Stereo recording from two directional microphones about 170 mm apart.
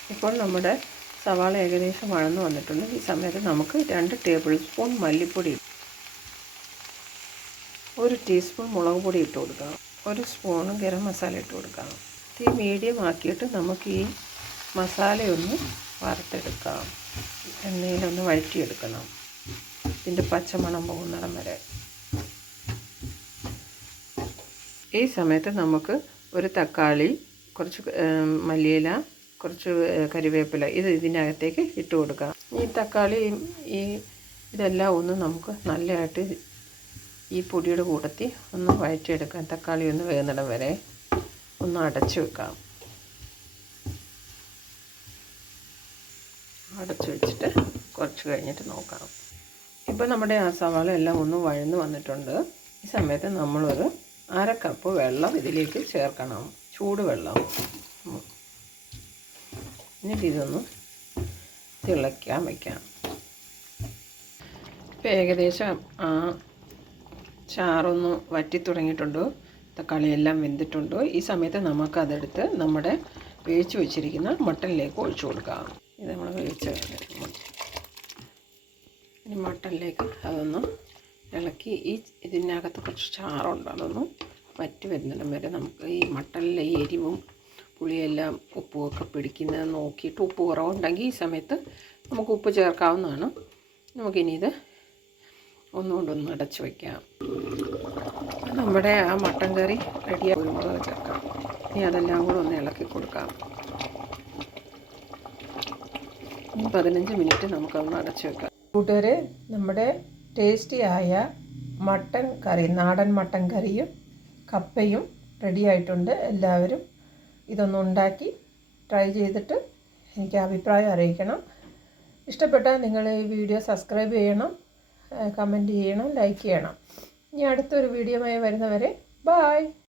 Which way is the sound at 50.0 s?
10° right (ahead or behind).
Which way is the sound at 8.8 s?
10° right (ahead or behind).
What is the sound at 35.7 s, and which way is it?
Speech, centre (ahead or behind).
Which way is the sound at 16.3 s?
5° right (ahead or behind).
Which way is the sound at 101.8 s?
15° right (ahead or behind).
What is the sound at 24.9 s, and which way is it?
Speech, 10° right (ahead or behind).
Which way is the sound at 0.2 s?
15° right (ahead or behind).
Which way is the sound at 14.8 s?
10° right (ahead or behind).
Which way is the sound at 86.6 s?
5° right (ahead or behind).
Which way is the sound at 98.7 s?
10° right (ahead or behind).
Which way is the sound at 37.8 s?
10° right (ahead or behind).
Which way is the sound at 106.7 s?
5° right (ahead or behind).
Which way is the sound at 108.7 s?
30° right (ahead or behind).